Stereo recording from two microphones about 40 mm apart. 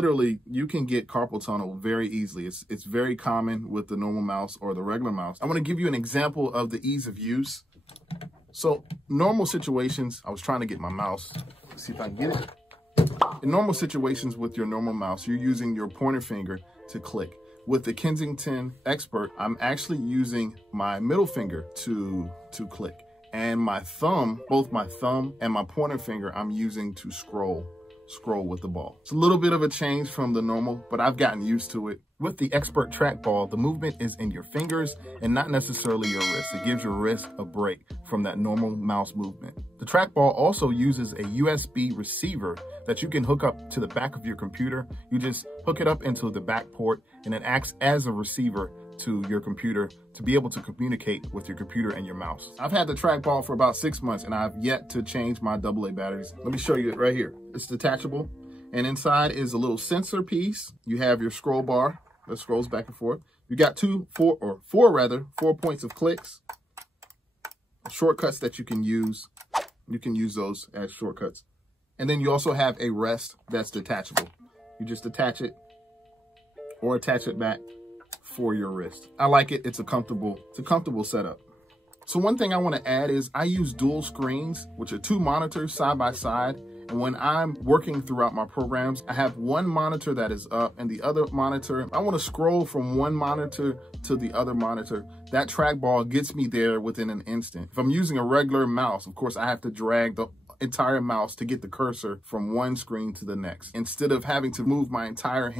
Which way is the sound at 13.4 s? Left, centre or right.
Right.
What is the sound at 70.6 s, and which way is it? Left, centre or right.
Speech, right.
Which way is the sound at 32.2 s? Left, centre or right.
Right.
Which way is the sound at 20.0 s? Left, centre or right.
Right.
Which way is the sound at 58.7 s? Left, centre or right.
Right.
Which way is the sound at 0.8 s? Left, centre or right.
Right.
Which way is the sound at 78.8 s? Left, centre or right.
Right.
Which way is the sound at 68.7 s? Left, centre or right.
Right.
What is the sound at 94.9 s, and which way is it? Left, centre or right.
Speech, centre.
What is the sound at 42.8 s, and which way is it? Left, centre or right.
Speech, right.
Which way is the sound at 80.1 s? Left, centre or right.
Right.